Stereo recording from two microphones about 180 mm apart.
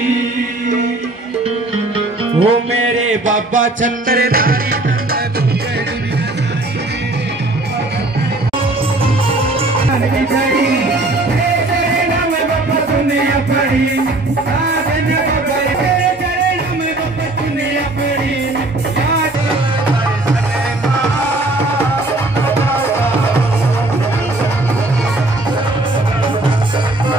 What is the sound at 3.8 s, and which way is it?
Music, 55° right (ahead or behind).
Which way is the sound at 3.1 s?
45° right (ahead or behind).